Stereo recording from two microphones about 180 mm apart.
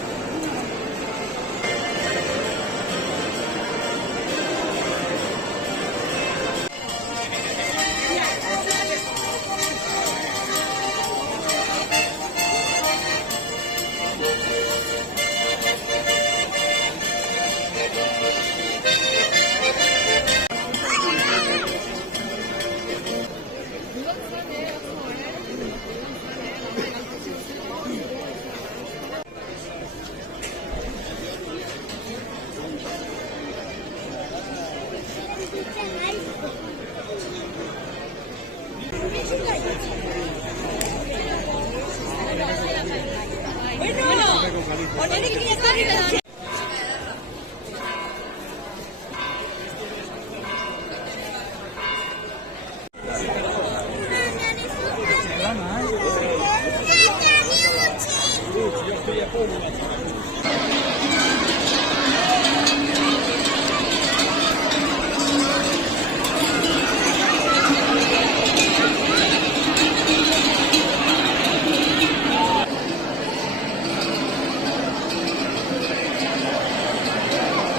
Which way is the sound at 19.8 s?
50° left (ahead or behind).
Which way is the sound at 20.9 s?
15° right (ahead or behind).